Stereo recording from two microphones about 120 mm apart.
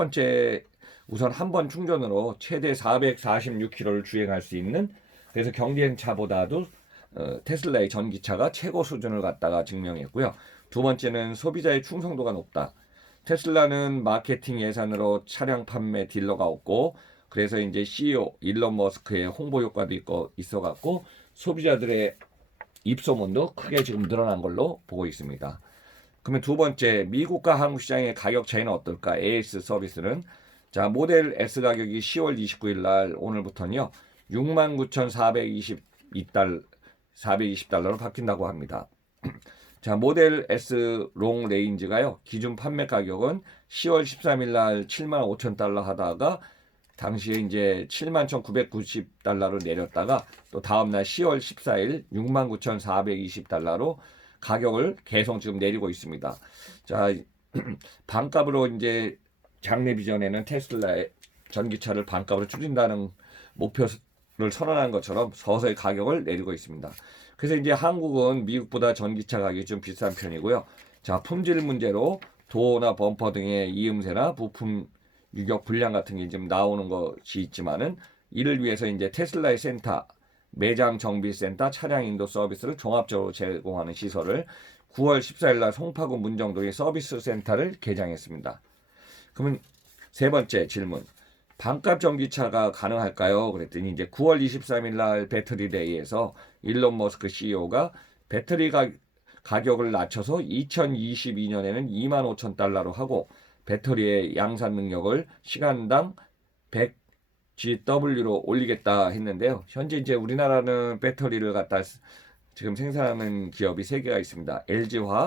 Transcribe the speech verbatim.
번째, 우선 한 번 충전으로 최대 사백사십육 킬로미터를 주행할 수 있는, 그래서 경쟁차보다도 어, 테슬라의 전기차가 최고 수준을 갖다가 증명했고요. 두 번째는 소비자의 충성도가 높다. 테슬라는 마케팅 예산으로 차량 판매 딜러가 없고, 그래서 이제 씨이오 일론 머스크의 홍보 효과도 있고 있어갖고 소비자들의 입소문도 크게 지금 늘어난 걸로 보고 있습니다. 그러면 두 번째, 미국과 한국 시장의 가격 차이는 어떨까? 에이에스 서비스는, 자, 모델 S 가격이 시월 이십구일 날 오늘부터는요 육만 구천사백이십이 달러, 사백이십 달러로 바뀐다고 합니다. 자, 모델 S 롱 레인지가요 기준 판매 가격은 시월 십삼일 날 칠만 오천 달러 하다가 당시에 이제 칠만 천구백구십 달러로 내렸다가 또 다음날 시월 십사일 육만 구천사백이십 달러로 가격을 계속 지금 내리고 있습니다. 자, 반값으로 이제 장내비 전에는 테슬라의 전기차를 반값으로 줄인다는 목표를 선언한 것처럼 서서히 가격을 내리고 있습니다. 그래서 이제 한국은 미국보다 전기차 가격이 좀 비싼 편이고요. 자, 품질 문제로 도어나 범퍼 등의 이음새나 부품 유격 불량 같은 게 좀 나오는 것이 있지만은 이를 위해서 이제 테슬라의 센터, 매장 정비 센터, 차량 인도 서비스를 종합적으로 제공하는 시설을 구월 십사일 날 송파구 문정동의 서비스 센터를 개장했습니다. 그러면 세 번째 질문, 반값 전기차가 가능할까요? 그랬더니 이제 구월 이십삼일 날 배터리데이에서 일론 머스크 씨이오가 배터리 가, 가격을 낮춰서 이천이십이 년에는 이만 오천 달러로 하고 배터리의 양산 능력을 시간당 백 지더블유로 올리겠다 했는데요. 현재 이제 우리나라는 배터리를 갖다 지금 생산하는 기업이 세 개가 있습니다. 엘지화,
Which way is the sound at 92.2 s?
35° right (ahead or behind).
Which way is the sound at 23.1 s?
70° right (ahead or behind).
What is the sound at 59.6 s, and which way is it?
Speech, 85° right.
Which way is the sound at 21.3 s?
65° right (ahead or behind).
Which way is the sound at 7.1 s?
40° right (ahead or behind).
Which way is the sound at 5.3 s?
70° right (ahead or behind).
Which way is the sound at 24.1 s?
50° right (ahead or behind).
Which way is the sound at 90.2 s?
30° right (ahead or behind).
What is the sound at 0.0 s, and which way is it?
Speech, 40° right (ahead or behind).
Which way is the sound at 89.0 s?
30° right (ahead or behind).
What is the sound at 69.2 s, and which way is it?
Speech, 35° right (ahead or behind).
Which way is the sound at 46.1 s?
35° right (ahead or behind).